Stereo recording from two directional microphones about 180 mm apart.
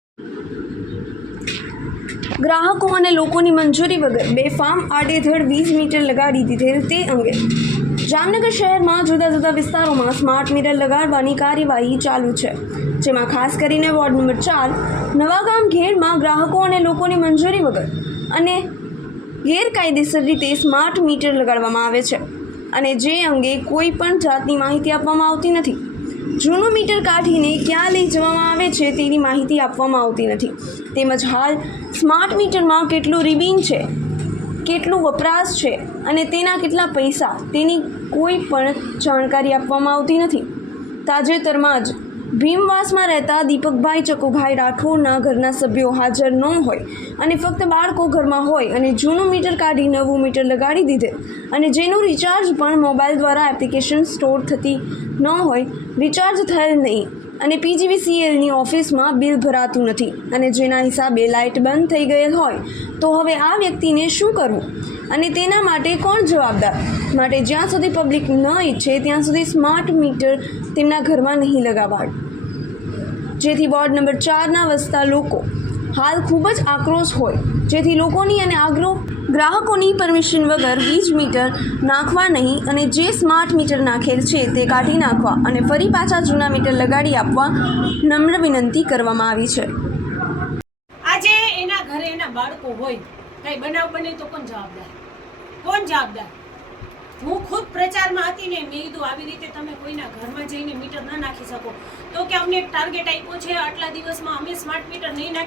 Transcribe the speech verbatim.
ગ્રાહકો અને લોકોની મંજૂરી વગર બેફામ આડેધડ વીજ મીટર લગાડી દીધેલ તે અંગે જામનગર શહેરમાં જુદા જુદા વિસ્તારોમાં સ્માર્ટ મીટર લગાડવાની કાર્યવાહી ચાલુ છે, જેમાં ખાસ કરીને વોર્ડ નંબર ચાર નવાગામ ઘેડમાં ગ્રાહકો અને લોકોની મંજૂરી વગર અને ગેરકાયદેસર રીતે સ્માર્ટ મીટર લગાડવામાં આવે છે અને જે અંગે કોઈ પણ જાતની માહિતી આપવામાં આવતી નથી. જૂનું મીટર કાઢીને ક્યાં લઈ જવામાં આવે છે તેની માહિતી આપવામાં આવતી નથી. તેમજ હાલ સ્માર્ટ મીટરમાં કેટલું રિડિંગ છે, કેટલું વપરાશ છે અને તેના કેટલા પૈસા તેની કોઈ પણ જાણકારી આપવામાં આવતી નથી. તાજેતરમાં જ ભીમવાસમાં રહેતા દીપકભાઈ ચકુભાઈ રાઠોડના ઘરના સભ્યો હાજર ન હોય અને ફક્ત બાળકો ઘરમાં હોય અને જૂનું મીટર કાઢી નવું મીટર લગાડી દીધે અને જેનું રિચાર્જ પણ મોબાઈલ દ્વારા એપ્લિકેશન સ્ટોર થતી ન હોય, રિચાર્જ થયેલ નહીં અને પીજીવીસીએલની ઓફિસમાં બિલ ભરાતું નથી અને જેના હિસાબે લાઇટ બંધ થઈ ગયેલ હોય તો હવે આ વ્યક્તિને શું કરવું અને તેના માટે કોણ જવાબદાર? માટે જ્યાં સુધી પબ્લિક ન ઈચ્છે ત્યાં સુધી સ્માર્ટ મીટર તેમના ઘરમાં નહીં લગાવાડ, જેથી વોર્ડ નંબર ચારના વસતા લોકો હાલ ખૂબ જ આક્રોશ હોય, જેથી લોકોની અને આગ્રહ ગ્રાહકોની પરમિશન વગર વીજ મીટર નાખવા નહીં અને જે સ્માર્ટ મીટર નાખેલ છે તે કાઢી નાખવા અને ફરી પાછા જૂના મીટર લગાડી આપવા નમ્ર વિનંતી કરવામાં આવી છે. આજે એના ઘરે એના બાળકો હોય, કઈ બનાવ બને તો કોણ જવાબદાર? કોણ જવાબદાર? હું ખુદ પ્રચારમાં હતી ને, મેં કીધું આવી રીતે તમે કોઈના ઘરમાં જઈને મીટર ન નાખી શકો તો કે અમને એક ટાર્ગેટ આપ્યો છે, આટલા દિવસમાં અમે સ્માર્ટ મીટર નહીં નાખી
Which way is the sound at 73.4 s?
45° left (ahead or behind).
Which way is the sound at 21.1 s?
40° left (ahead or behind).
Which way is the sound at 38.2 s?
35° left (ahead or behind).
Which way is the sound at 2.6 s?
25° left (ahead or behind).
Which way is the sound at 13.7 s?
45° left (ahead or behind).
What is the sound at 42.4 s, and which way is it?
A woman's voice, 45° left (ahead or behind).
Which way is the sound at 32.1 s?
35° left (ahead or behind).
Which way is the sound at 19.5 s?
45° left (ahead or behind).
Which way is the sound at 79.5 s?
25° left (ahead or behind).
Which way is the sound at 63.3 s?
45° left (ahead or behind).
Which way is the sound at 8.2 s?
45° left (ahead or behind).